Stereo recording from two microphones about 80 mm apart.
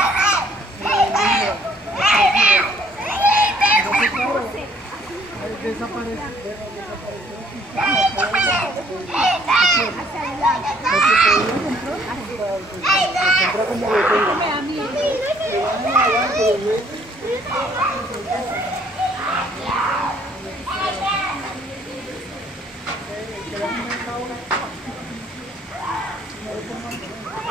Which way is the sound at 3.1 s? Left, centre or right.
Centre.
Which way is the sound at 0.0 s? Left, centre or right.
Centre.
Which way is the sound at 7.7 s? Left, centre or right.
Centre.